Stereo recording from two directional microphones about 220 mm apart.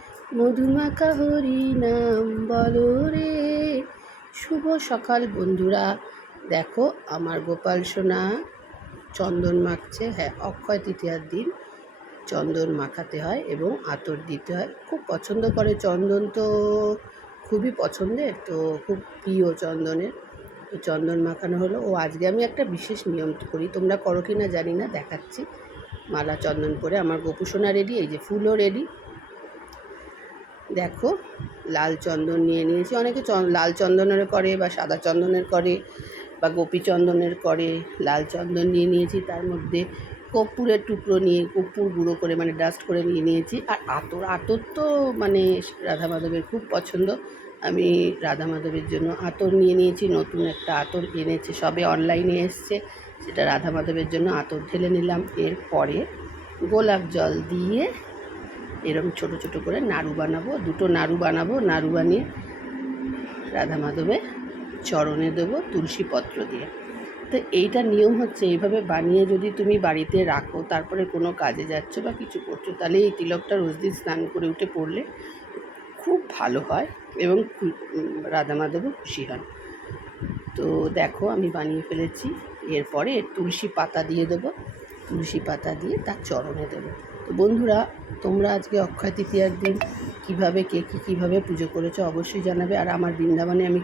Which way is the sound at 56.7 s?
5° right (ahead or behind).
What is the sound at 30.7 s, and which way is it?
Speech, 15° right (ahead or behind).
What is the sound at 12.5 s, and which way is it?
Music, 15° right (ahead or behind).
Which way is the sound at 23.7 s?
15° right (ahead or behind).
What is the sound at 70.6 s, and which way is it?
Speech, 5° right (ahead or behind).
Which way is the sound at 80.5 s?
10° right (ahead or behind).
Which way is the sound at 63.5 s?
5° right (ahead or behind).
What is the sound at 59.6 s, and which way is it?
Speech, 5° right (ahead or behind).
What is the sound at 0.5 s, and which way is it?
Music, 15° right (ahead or behind).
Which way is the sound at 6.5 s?
20° right (ahead or behind).